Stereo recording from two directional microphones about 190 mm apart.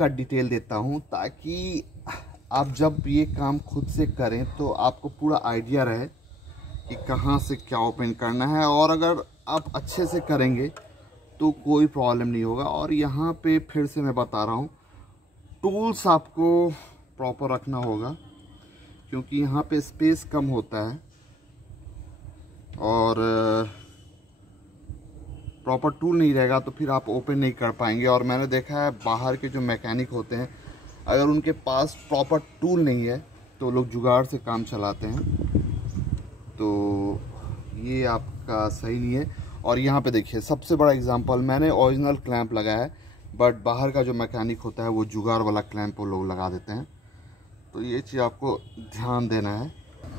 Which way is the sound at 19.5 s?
15° left (ahead or behind).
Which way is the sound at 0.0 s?
10° left (ahead or behind).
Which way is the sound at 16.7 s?
10° left (ahead or behind).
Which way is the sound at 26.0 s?
10° left (ahead or behind).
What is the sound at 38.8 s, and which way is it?
Speech, 10° left (ahead or behind).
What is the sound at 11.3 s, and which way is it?
Speech, 5° left (ahead or behind).